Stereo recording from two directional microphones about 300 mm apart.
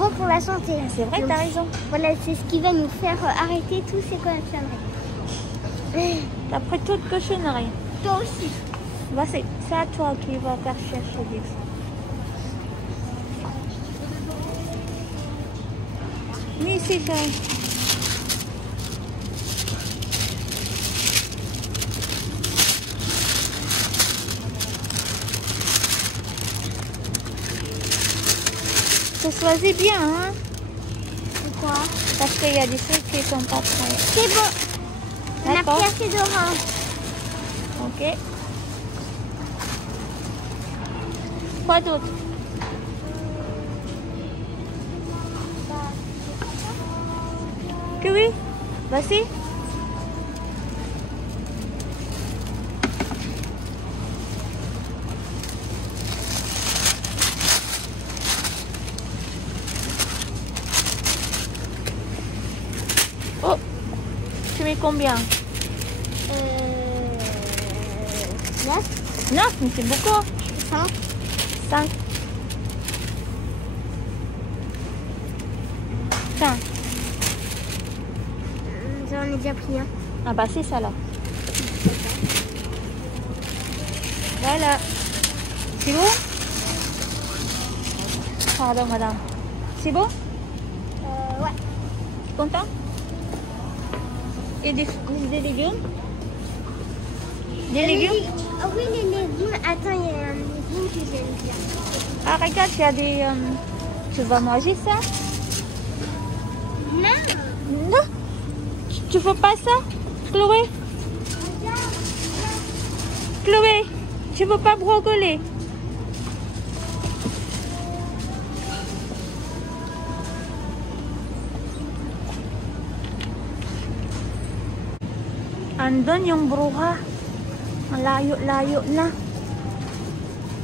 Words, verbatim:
Pour la santé. C'est vrai, t'as raison. Voilà, c'est ce qui va nous faire arrêter tous ces cochonneries. T'as pris toute cochonnerie. Toi aussi. Bah, c'est à toi qui va faire chercher des choses. Oui, ici, chérie. Choisis bien, hein? Pourquoi? Parce qu'il y a des trucs qui sont pas prêts. C'est bon. On a pris assez d'orange. Ok. Quoi d'autre? Kiwi? Vas-y. Oh, tu mets combien? Euh... neuf. neuf, mais c'est beaucoup. cinq. cinq. cinq. J'en ai déjà pris un. Ah bah c'est ça là. Voilà. C'est bon? Pardon madame. C'est bon? Euh, ouais. Content? Et des, des légumes? Des légumes? Ah oui, les légumes. Attends, il y a un légume que j'aime bien. Ah, regarde, il y a des... Euh, tu vas manger ça? Non. Non? Tu, tu veux pas ça, Chloé? Chloé, tu veux pas brocoler? Andun yung bruha. Malayo-layo na.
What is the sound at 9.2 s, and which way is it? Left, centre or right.
Speech, centre.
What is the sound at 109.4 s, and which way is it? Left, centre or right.
Speech, centre.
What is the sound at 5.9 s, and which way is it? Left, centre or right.
Speech, centre.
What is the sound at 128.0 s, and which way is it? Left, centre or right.
Speech, centre.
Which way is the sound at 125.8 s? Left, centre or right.
Centre.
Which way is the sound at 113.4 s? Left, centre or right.
Centre.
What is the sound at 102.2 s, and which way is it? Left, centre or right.
Speech, centre.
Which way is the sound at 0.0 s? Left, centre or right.
Centre.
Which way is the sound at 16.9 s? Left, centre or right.
Right.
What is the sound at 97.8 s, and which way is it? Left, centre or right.
Speech, centre.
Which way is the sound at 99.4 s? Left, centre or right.
Centre.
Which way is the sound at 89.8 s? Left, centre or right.
Centre.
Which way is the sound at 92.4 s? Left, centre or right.
Centre.